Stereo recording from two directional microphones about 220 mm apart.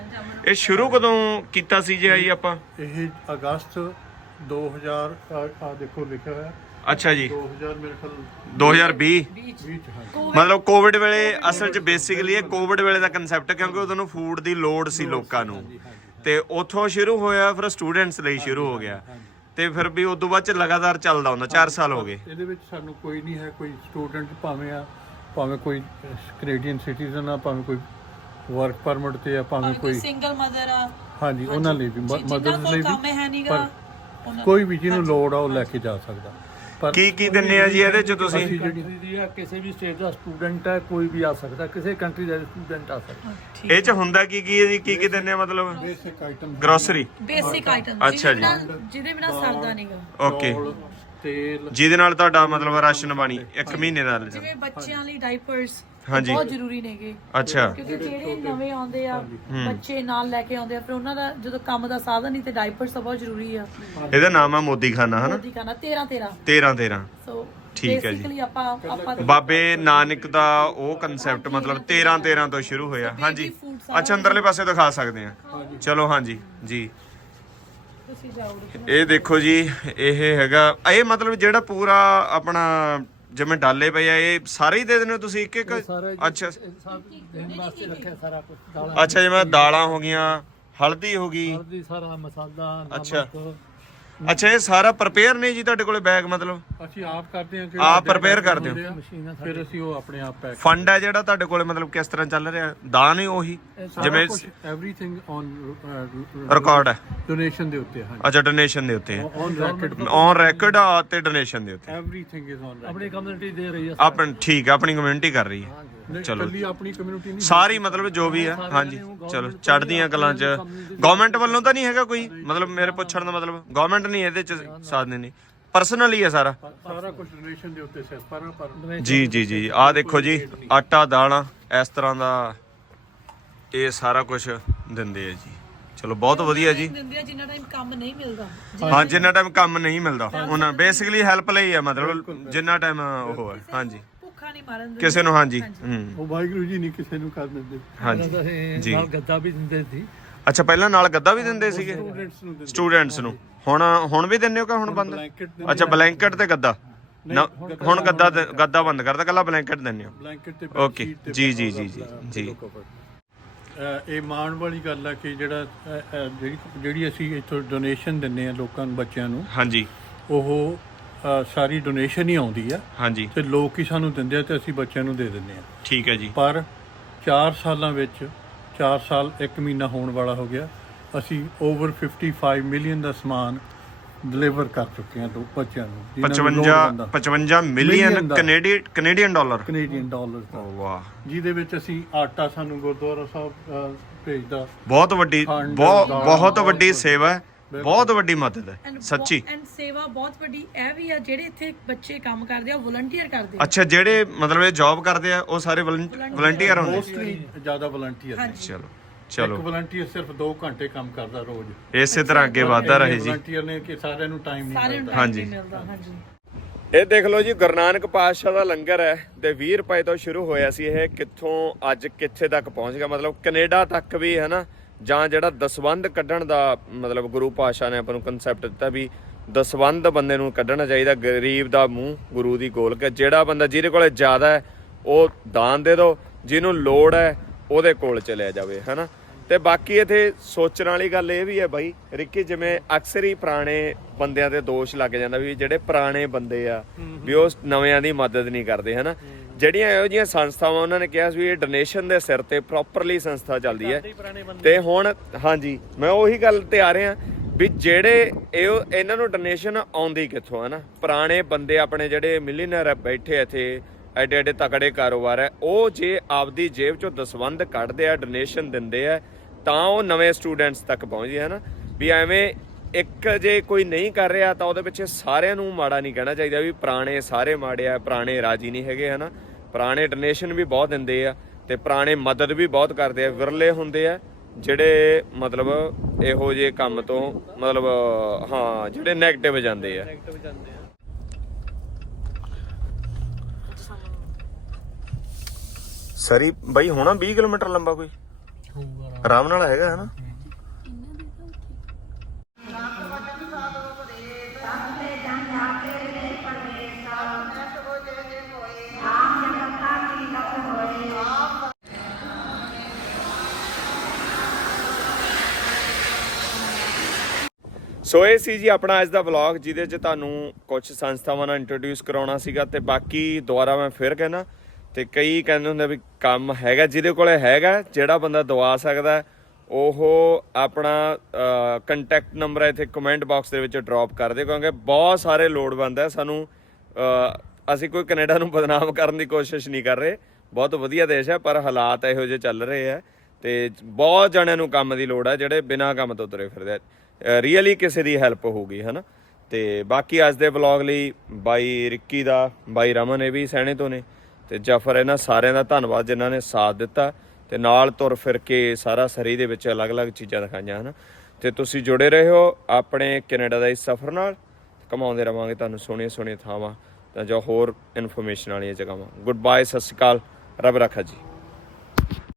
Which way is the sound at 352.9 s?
25° right (ahead or behind).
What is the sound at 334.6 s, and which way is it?
Speech, 25° right (ahead or behind).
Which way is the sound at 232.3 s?
5° right (ahead or behind).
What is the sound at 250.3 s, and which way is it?
Speech, 25° right (ahead or behind).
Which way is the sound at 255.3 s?
Centre (ahead or behind).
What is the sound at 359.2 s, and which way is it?
Speech, 5° right (ahead or behind).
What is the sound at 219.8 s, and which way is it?
Speech, 10° right (ahead or behind).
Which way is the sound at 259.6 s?
25° right (ahead or behind).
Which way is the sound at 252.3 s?
25° right (ahead or behind).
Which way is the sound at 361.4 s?
20° right (ahead or behind).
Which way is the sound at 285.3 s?
20° right (ahead or behind).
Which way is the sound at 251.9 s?
10° right (ahead or behind).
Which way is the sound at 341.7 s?
20° right (ahead or behind).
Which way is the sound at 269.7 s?
25° right (ahead or behind).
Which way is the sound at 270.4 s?
10° right (ahead or behind).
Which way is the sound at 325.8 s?
Centre (ahead or behind).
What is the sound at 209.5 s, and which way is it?
A man's voice, centre (ahead or behind).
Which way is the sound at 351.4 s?
Centre (ahead or behind).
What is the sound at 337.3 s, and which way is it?
Speech, centre (ahead or behind).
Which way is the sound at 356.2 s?
5° right (ahead or behind).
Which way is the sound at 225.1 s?
20° right (ahead or behind).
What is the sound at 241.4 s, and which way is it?
Speech, centre (ahead or behind).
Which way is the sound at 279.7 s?
20° right (ahead or behind).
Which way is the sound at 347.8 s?
5° right (ahead or behind).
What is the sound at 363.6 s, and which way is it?
Speech, 5° right (ahead or behind).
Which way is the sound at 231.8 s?
25° right (ahead or behind).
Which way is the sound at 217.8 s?
5° right (ahead or behind).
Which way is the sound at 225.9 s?
5° right (ahead or behind).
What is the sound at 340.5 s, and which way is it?
Speech, 25° right (ahead or behind).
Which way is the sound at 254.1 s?
10° left (ahead or behind).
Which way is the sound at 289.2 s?
20° right (ahead or behind).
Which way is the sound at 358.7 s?
25° right (ahead or behind).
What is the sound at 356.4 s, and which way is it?
Speech, 25° right (ahead or behind).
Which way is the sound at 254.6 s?
20° right (ahead or behind).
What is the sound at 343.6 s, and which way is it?
Speech, 25° right (ahead or behind).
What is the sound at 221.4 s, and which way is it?
Speech, 20° right (ahead or behind).